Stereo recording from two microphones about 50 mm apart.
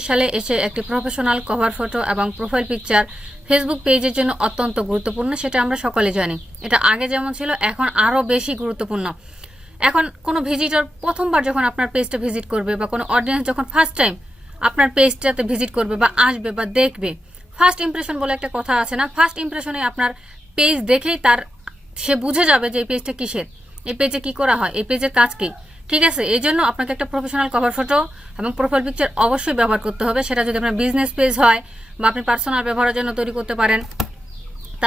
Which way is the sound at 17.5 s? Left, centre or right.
Centre.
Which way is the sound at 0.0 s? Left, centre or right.
Centre.